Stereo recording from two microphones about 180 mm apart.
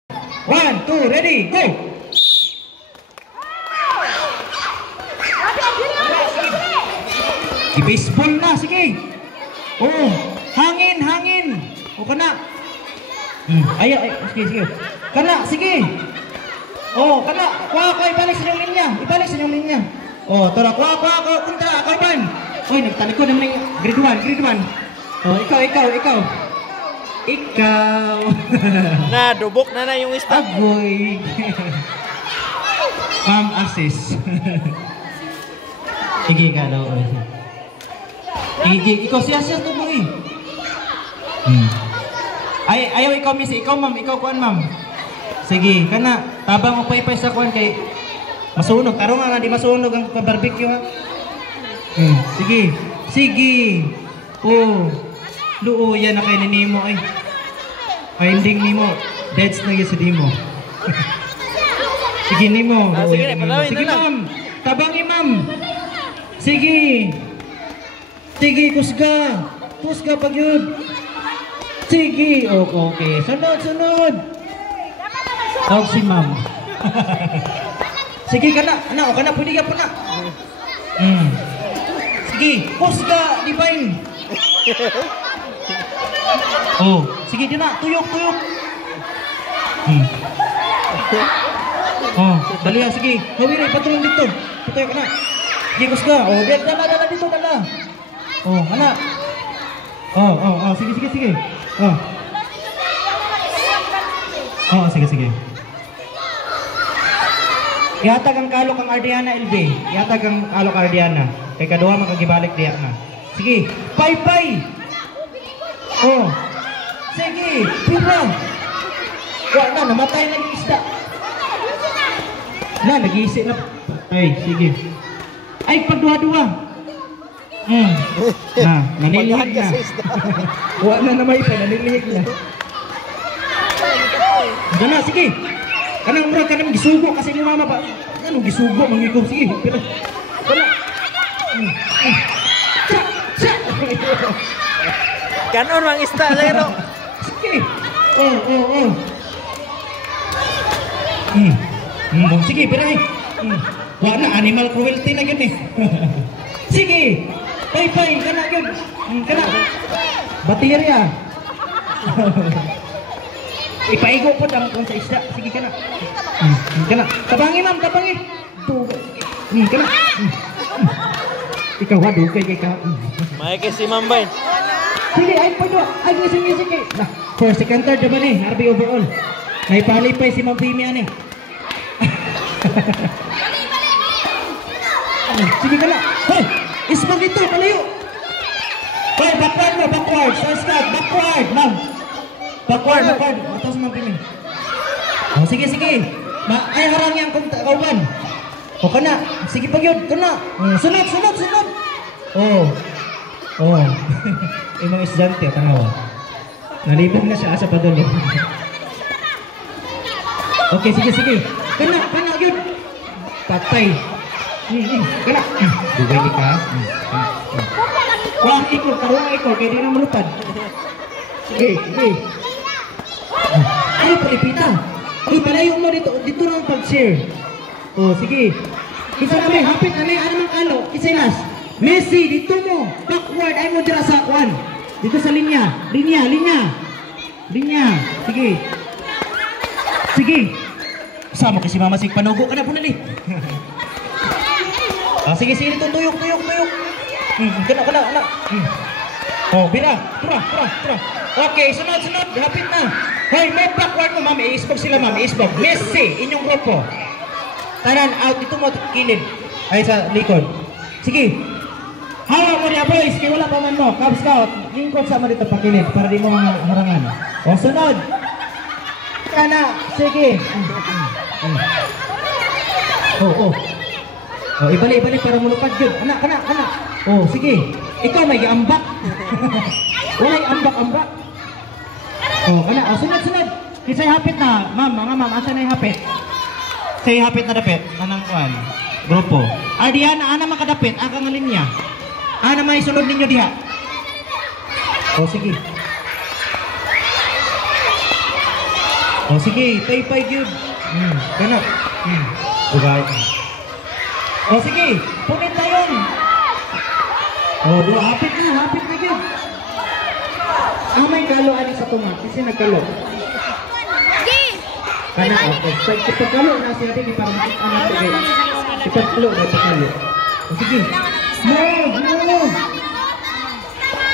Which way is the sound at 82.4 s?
45° right (ahead or behind).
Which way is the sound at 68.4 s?
65° right (ahead or behind).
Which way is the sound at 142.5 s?
60° right (ahead or behind).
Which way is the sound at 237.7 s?
55° right (ahead or behind).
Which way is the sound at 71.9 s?
70° right (ahead or behind).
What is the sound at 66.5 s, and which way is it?
A man's voice, 65° right (ahead or behind).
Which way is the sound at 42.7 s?
35° right (ahead or behind).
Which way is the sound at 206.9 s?
65° right (ahead or behind).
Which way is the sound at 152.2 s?
50° right (ahead or behind).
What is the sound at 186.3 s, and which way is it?
Speech, 45° right (ahead or behind).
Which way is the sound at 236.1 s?
45° right (ahead or behind).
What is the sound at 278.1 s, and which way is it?
A man's voice, 65° right (ahead or behind).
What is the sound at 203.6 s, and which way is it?
A man's voice, 65° right (ahead or behind).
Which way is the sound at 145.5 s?
15° right (ahead or behind).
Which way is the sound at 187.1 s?
65° right (ahead or behind).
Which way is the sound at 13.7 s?
60° right (ahead or behind).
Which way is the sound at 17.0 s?
50° right (ahead or behind).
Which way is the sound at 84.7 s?
10° right (ahead or behind).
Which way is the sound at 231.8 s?
65° right (ahead or behind).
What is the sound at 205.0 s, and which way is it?
Speech, 65° right (ahead or behind).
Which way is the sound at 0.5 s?
60° right (ahead or behind).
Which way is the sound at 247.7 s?
60° right (ahead or behind).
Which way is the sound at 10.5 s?
65° right (ahead or behind).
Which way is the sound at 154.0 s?
45° right (ahead or behind).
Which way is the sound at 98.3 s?
60° right (ahead or behind).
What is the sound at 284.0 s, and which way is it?
A man's voice, 55° right (ahead or behind).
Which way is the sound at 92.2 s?
45° right (ahead or behind).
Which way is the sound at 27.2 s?
70° right (ahead or behind).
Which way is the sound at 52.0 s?
65° right (ahead or behind).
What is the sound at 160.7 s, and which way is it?
Speech, 55° right (ahead or behind).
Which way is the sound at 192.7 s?
40° right (ahead or behind).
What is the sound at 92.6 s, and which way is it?
A man's voice, 50° right (ahead or behind).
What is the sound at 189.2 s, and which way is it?
Speech, 40° right (ahead or behind).